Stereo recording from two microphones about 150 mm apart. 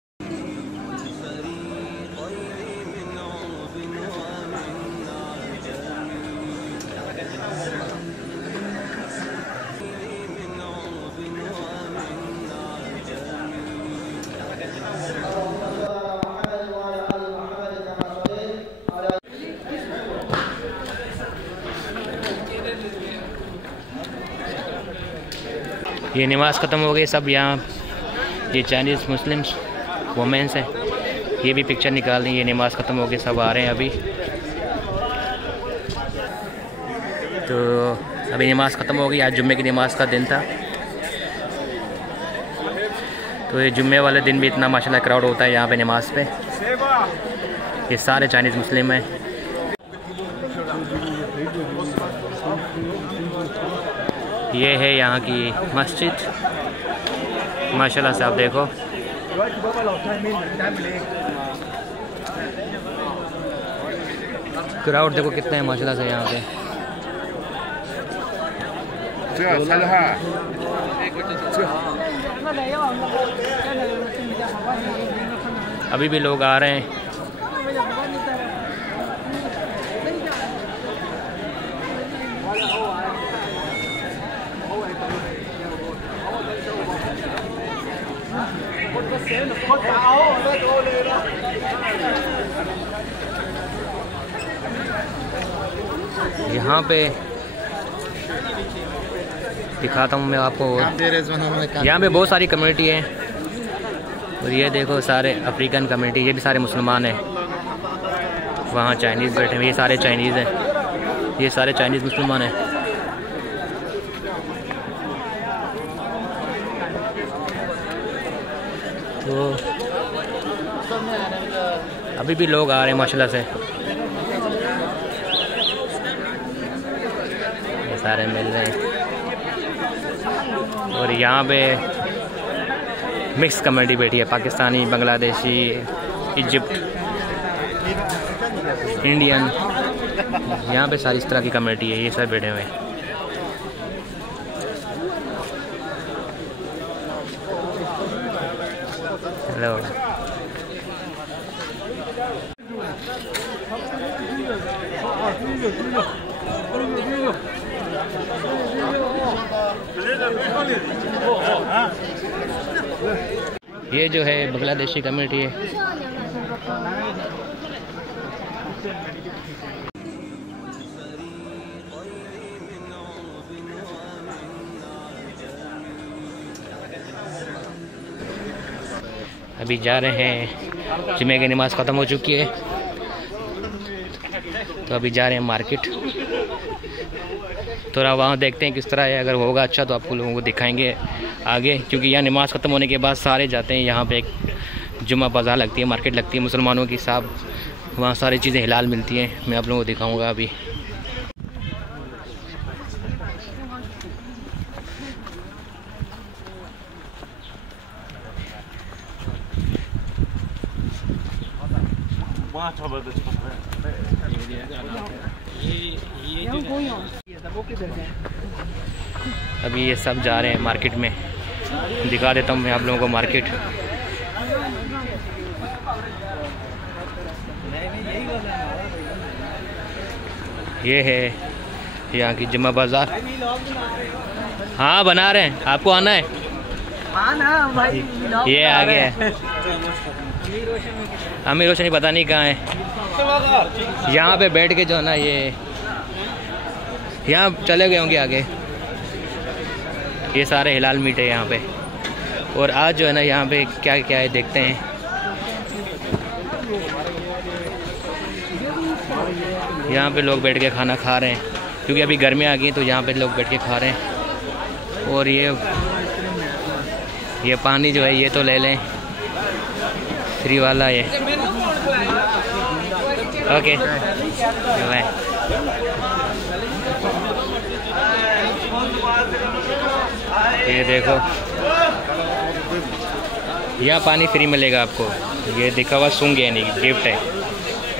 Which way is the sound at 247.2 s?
20° right (ahead or behind).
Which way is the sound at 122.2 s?
15° right (ahead or behind).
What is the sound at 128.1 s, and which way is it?
Speech, 15° right (ahead or behind).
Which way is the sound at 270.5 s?
20° right (ahead or behind).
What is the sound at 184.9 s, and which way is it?
A man's voice, 20° right (ahead or behind).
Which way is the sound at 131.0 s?
10° right (ahead or behind).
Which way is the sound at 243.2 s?
40° right (ahead or behind).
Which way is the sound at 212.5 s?
25° right (ahead or behind).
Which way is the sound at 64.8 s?
20° right (ahead or behind).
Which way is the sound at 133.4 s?
15° right (ahead or behind).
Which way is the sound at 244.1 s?
20° right (ahead or behind).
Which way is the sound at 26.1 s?
10° right (ahead or behind).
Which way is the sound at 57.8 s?
10° right (ahead or behind).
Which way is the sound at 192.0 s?
10° right (ahead or behind).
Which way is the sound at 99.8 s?
20° right (ahead or behind).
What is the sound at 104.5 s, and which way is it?
Speech, 10° right (ahead or behind).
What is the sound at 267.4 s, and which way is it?
Speech, 20° right (ahead or behind).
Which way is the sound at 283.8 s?
25° right (ahead or behind).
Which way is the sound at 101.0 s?
90° right.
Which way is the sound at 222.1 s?
10° right (ahead or behind).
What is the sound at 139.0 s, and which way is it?
Speech, 20° right (ahead or behind).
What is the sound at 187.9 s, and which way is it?
Speech, 10° right (ahead or behind).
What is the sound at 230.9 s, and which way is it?
Speech, 15° right (ahead or behind).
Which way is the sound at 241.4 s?
15° right (ahead or behind).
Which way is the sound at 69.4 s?
90° right.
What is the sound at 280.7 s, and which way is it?
Speech, 5° right (ahead or behind).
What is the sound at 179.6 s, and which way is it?
A man's voice, 10° right (ahead or behind).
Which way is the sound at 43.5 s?
10° right (ahead or behind).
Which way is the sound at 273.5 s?
10° right (ahead or behind).